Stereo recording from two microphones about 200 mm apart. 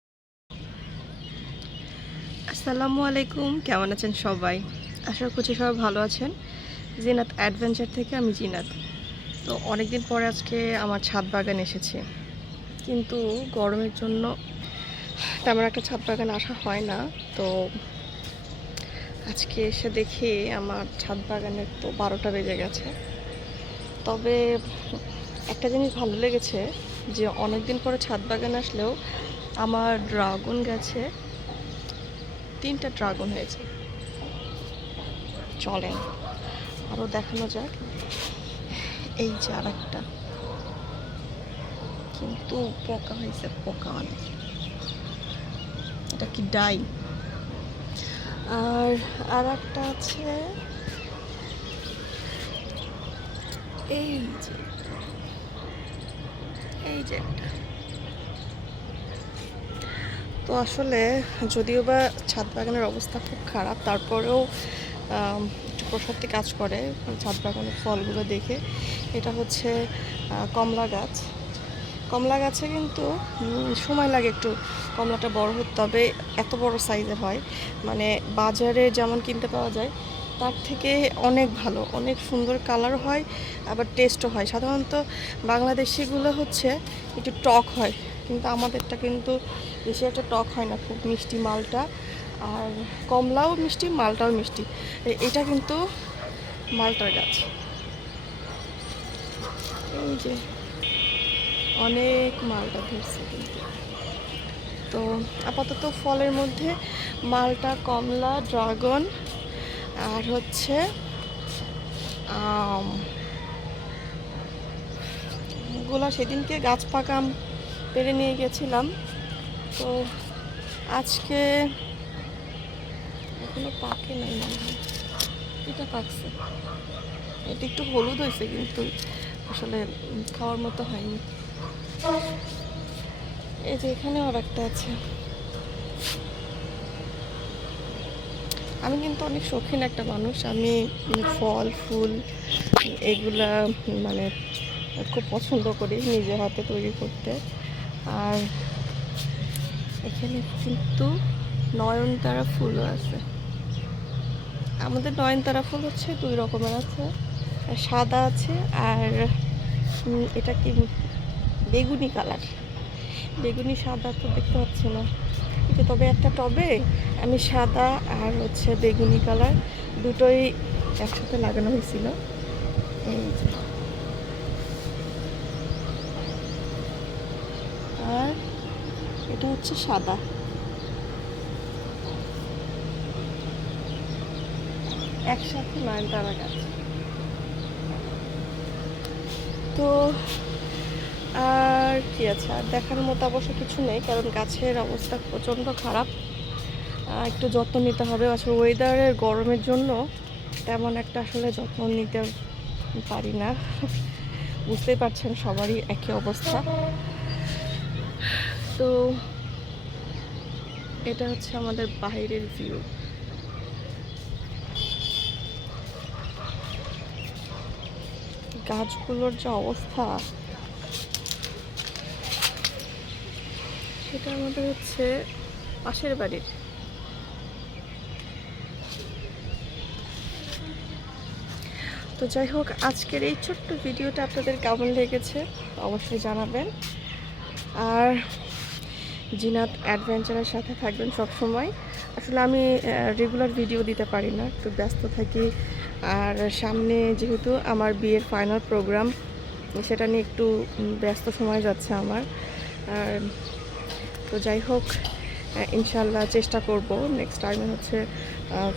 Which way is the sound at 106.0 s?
Centre (ahead or behind).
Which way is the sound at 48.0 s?
15° left (ahead or behind).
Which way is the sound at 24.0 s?
5° right (ahead or behind).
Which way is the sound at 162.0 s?
5° right (ahead or behind).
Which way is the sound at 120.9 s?
5° left (ahead or behind).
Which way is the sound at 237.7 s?
10° right (ahead or behind).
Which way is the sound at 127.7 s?
5° left (ahead or behind).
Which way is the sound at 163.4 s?
10° right (ahead or behind).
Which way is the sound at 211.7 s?
Centre (ahead or behind).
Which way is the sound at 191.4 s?
5° right (ahead or behind).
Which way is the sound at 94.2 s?
Centre (ahead or behind).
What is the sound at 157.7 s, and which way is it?
Speech, centre (ahead or behind).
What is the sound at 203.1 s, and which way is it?
Speech, centre (ahead or behind).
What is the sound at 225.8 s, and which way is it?
Speech, 10° left (ahead or behind).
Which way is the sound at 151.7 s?
10° left (ahead or behind).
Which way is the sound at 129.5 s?
5° left (ahead or behind).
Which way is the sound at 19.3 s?
5° right (ahead or behind).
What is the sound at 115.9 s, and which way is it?
Speech, 5° right (ahead or behind).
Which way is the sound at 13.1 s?
15° right (ahead or behind).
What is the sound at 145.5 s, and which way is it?
Speech, 20° right (ahead or behind).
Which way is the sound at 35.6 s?
Centre (ahead or behind).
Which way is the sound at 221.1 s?
20° right (ahead or behind).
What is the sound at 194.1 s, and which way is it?
Speech, centre (ahead or behind).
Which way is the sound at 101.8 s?
25° left (ahead or behind).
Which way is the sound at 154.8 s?
5° left (ahead or behind).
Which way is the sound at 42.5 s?
5° right (ahead or behind).